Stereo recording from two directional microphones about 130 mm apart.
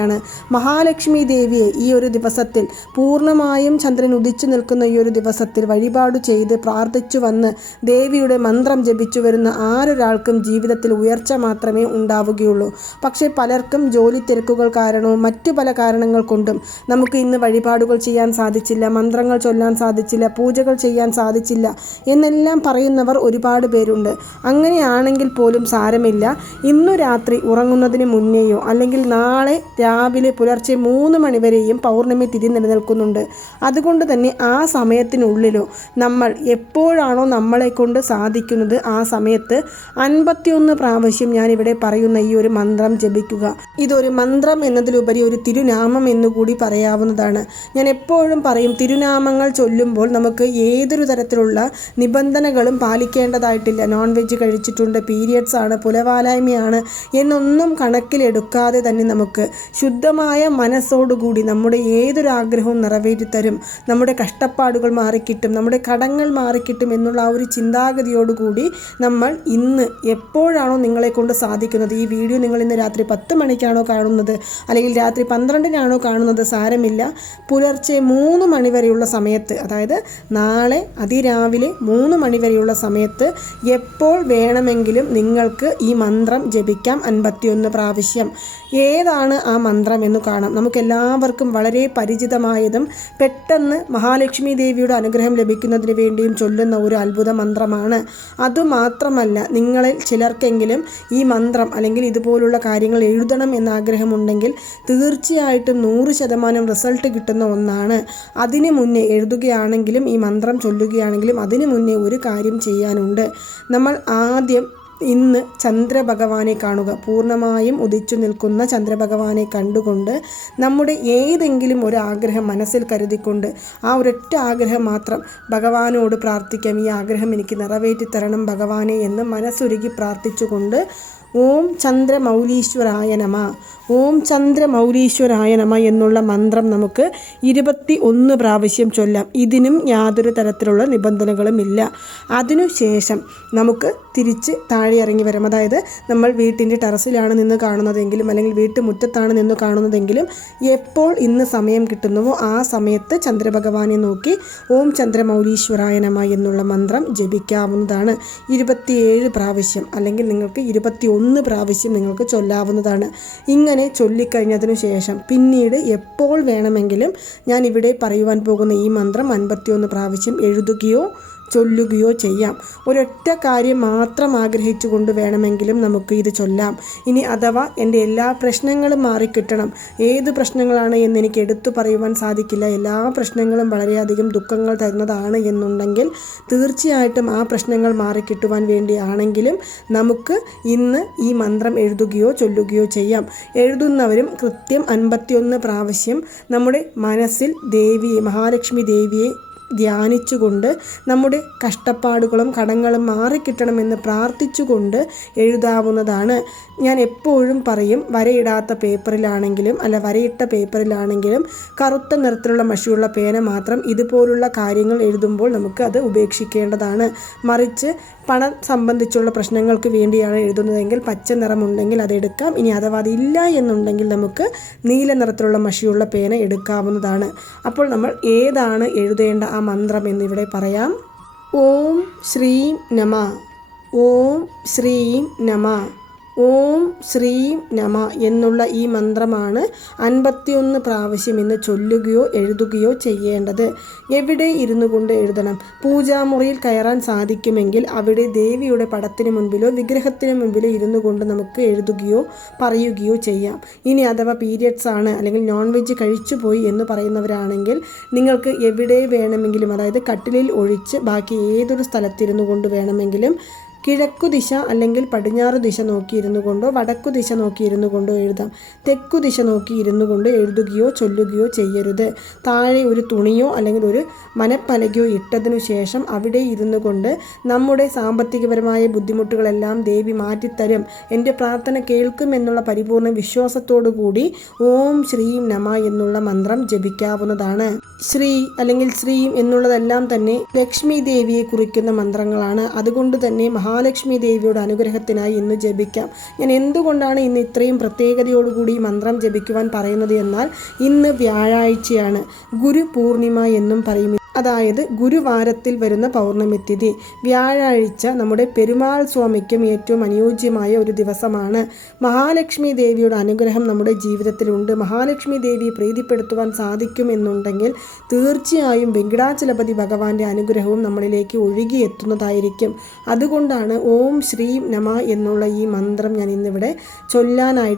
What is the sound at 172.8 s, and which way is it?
A woman's voice, 20° left (ahead or behind).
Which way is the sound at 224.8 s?
20° left (ahead or behind).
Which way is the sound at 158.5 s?
25° left (ahead or behind).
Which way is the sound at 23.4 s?
25° left (ahead or behind).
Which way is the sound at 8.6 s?
30° left (ahead or behind).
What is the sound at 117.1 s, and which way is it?
A woman's voice, 25° left (ahead or behind).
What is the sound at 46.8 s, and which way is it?
Speech, 35° left (ahead or behind).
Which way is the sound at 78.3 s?
35° left (ahead or behind).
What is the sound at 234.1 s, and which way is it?
A woman's voice, 25° left (ahead or behind).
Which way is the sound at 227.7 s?
15° left (ahead or behind).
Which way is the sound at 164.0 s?
20° left (ahead or behind).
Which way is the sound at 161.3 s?
50° left (ahead or behind).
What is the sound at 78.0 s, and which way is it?
Speech, 15° left (ahead or behind).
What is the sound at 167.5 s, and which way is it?
A woman's voice, 30° left (ahead or behind).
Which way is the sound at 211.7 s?
20° left (ahead or behind).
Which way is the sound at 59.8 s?
15° left (ahead or behind).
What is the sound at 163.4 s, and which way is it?
Speech, 25° left (ahead or behind).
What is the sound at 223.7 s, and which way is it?
Speech, 35° left (ahead or behind).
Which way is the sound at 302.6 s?
20° left (ahead or behind).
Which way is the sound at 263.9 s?
25° left (ahead or behind).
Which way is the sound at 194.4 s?
35° left (ahead or behind).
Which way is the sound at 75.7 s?
45° left (ahead or behind).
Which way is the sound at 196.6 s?
10° left (ahead or behind).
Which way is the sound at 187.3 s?
25° left (ahead or behind).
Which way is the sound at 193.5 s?
15° left (ahead or behind).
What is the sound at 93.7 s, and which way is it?
Speech, 15° left (ahead or behind).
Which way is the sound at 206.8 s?
20° left (ahead or behind).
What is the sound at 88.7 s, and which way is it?
A woman's voice, 20° left (ahead or behind).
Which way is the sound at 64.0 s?
15° left (ahead or behind).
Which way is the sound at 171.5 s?
30° left (ahead or behind).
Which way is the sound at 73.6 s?
60° left (ahead or behind).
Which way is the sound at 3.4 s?
25° left (ahead or behind).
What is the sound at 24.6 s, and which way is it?
A woman's voice, 15° left (ahead or behind).